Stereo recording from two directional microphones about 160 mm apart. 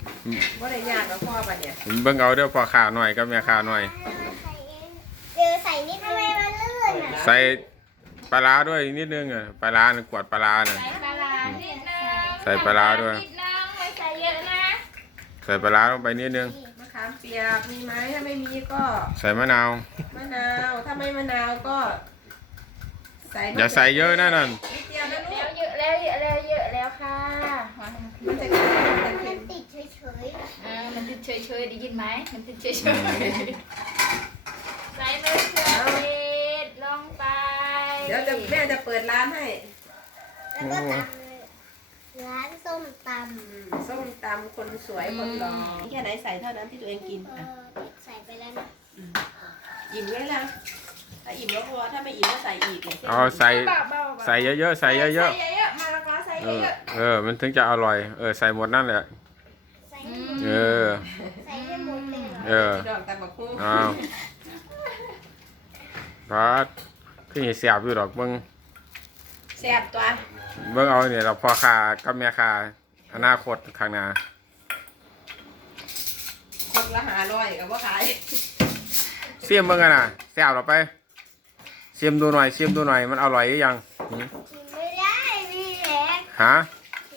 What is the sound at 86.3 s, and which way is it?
Speech, 15° right (ahead or behind).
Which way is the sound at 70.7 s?
15° right (ahead or behind).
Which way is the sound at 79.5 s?
15° right (ahead or behind).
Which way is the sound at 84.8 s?
20° right (ahead or behind).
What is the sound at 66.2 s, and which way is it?
Speech, 10° right (ahead or behind).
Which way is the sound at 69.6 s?
55° right (ahead or behind).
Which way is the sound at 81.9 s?
20° right (ahead or behind).